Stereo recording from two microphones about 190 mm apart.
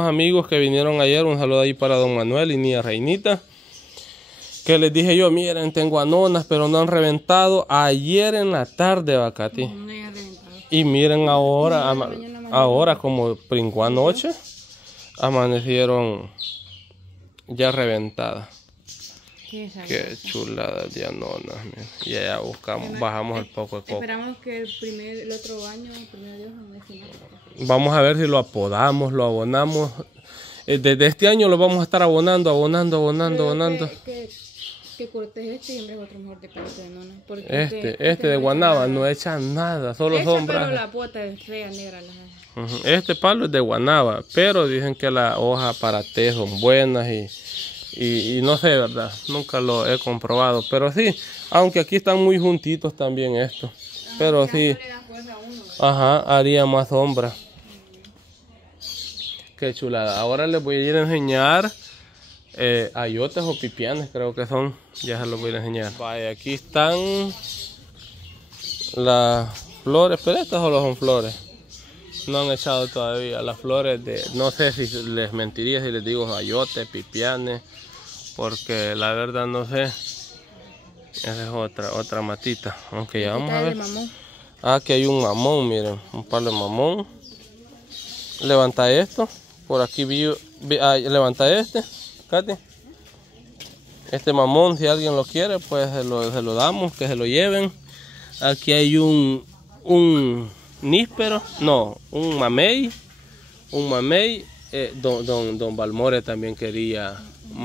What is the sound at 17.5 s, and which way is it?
Speech, centre (ahead or behind).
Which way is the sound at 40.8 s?
65° right (ahead or behind).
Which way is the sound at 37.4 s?
20° right (ahead or behind).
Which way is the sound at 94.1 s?
5° left (ahead or behind).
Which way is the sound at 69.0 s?
Centre (ahead or behind).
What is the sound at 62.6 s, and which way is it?
Speech, 10° right (ahead or behind).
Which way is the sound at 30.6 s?
25° right (ahead or behind).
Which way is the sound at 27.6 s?
10° right (ahead or behind).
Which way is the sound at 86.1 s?
Centre (ahead or behind).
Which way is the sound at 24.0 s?
60° right (ahead or behind).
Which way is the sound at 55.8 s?
25° right (ahead or behind).